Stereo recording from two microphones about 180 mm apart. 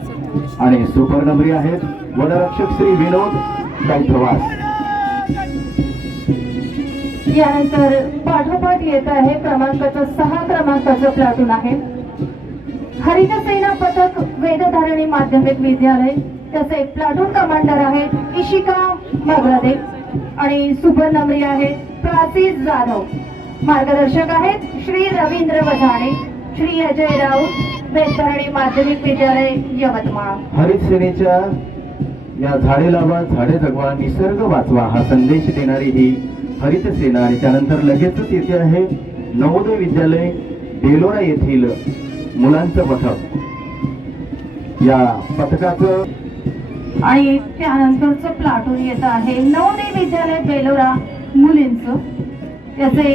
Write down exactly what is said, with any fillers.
आणि सुपर नंबरी आहेत वनरक्षक श्री विनोद गायकवाड. यानंतर पाठोपाठ येत आहे क्रमांकाचं सहा क्रमांकाचं प्लाटून आहे हरितसेना पथक वेदधारणी माध्यमिक विद्यालय. त्याचे प्लाटून कमांडर आहेत इशिका मगरादे आणि सुपर नंबरी आहेत प्राचीज जाधव. मार्गदर्शक आहेत श्री रवींद्र वझाणे, श्री अजय राऊत, वेदधारणी माध्यमिक विद्यालय यवतमाळ. हरित सेनेच्या या झाडे लावा झाडे जगवा निसर्ग वाचवा हा संदेश देणारी ही हरित सेना. आणि त्यानंतर लगेचच येथे आहे नवोदय विद्यालय बेलोरा येथील मुलांचं पथक. या पथकाचं आणि त्यानंतरचं प्लाटून येत आहे नवोदय विद्यालय बेलोरा मुलींचं. त्याचे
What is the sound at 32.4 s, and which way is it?
A man's voice, 10° left (ahead or behind).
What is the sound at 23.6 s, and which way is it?
A man's voice, 10° left (ahead or behind).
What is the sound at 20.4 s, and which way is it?
A man's voice, 10° left (ahead or behind).